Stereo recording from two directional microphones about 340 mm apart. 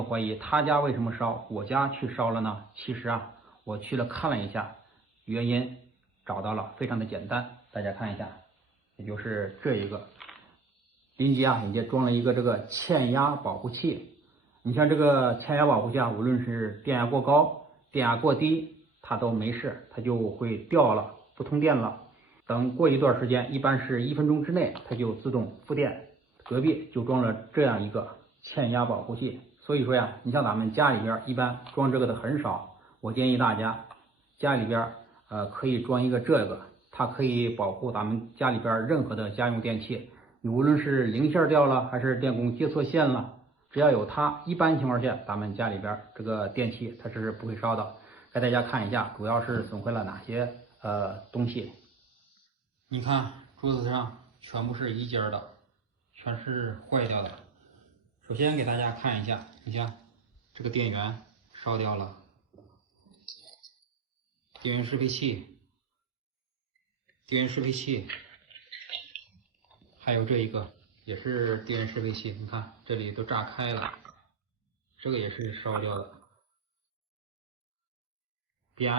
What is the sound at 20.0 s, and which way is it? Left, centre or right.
Speech, centre.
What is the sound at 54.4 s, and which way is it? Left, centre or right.
Speech, centre.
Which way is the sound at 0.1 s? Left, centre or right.
Centre.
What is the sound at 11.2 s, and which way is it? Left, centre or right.
A man's voice, centre.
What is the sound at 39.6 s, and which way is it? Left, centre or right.
Speech, centre.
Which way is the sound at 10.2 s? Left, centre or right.
Centre.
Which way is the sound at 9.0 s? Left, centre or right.
Centre.